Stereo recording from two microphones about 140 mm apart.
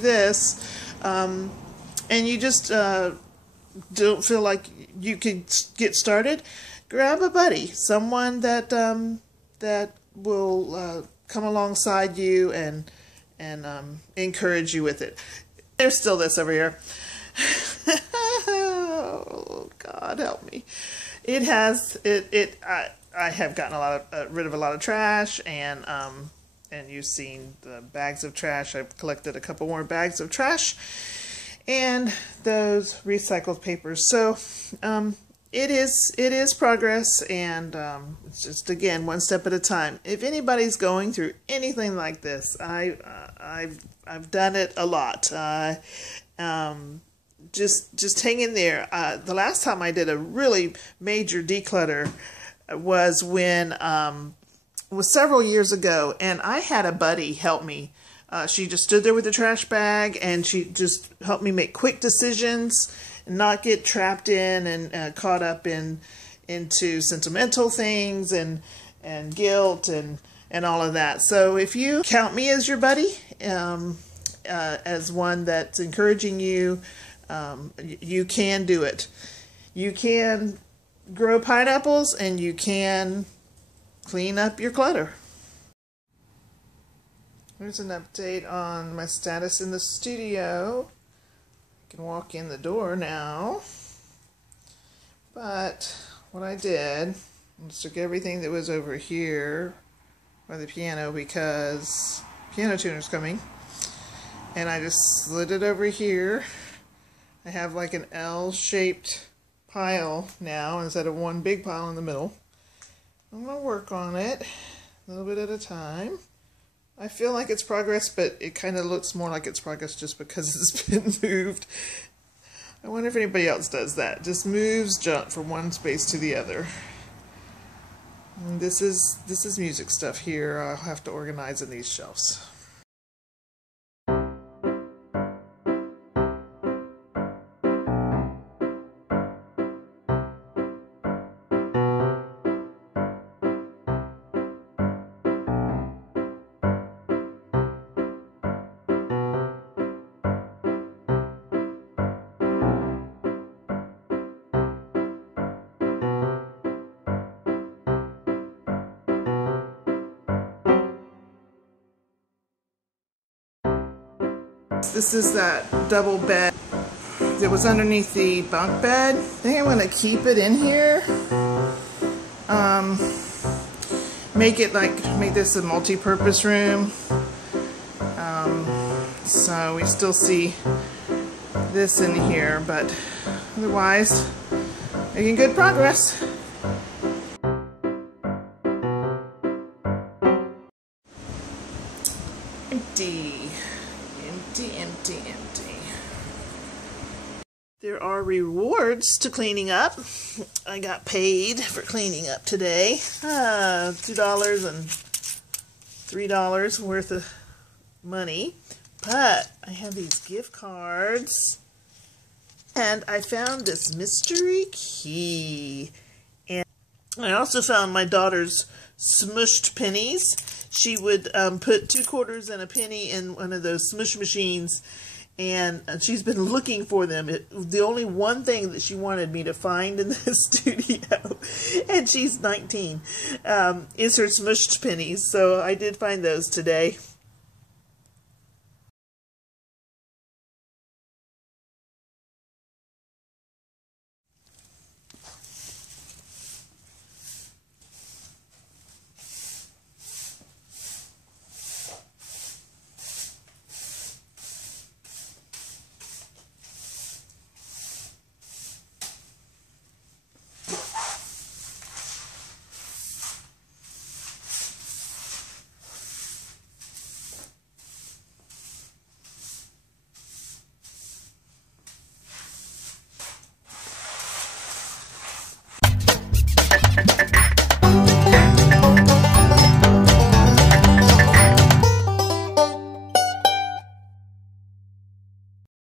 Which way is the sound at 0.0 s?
Centre (ahead or behind).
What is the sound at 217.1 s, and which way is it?
Speech, 5° left (ahead or behind).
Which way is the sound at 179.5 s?
5° right (ahead or behind).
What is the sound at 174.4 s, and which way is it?
Speech, 10° right (ahead or behind).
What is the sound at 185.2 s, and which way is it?
Speech, 10° right (ahead or behind).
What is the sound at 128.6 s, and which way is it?
Speech, 5° right (ahead or behind).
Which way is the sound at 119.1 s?
Centre (ahead or behind).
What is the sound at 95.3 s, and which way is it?
Speech, centre (ahead or behind).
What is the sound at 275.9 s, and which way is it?
Music, centre (ahead or behind).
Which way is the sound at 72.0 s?
5° left (ahead or behind).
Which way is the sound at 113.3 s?
Centre (ahead or behind).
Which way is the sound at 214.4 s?
5° left (ahead or behind).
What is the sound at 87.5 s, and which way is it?
Speech, 5° right (ahead or behind).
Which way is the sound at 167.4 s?
15° right (ahead or behind).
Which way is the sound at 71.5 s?
10° right (ahead or behind).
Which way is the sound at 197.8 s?
5° right (ahead or behind).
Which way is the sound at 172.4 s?
25° right (ahead or behind).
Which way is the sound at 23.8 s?
Centre (ahead or behind).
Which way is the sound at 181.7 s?
10° right (ahead or behind).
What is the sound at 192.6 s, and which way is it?
Speech, 15° right (ahead or behind).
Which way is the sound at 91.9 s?
Centre (ahead or behind).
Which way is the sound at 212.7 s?
10° left (ahead or behind).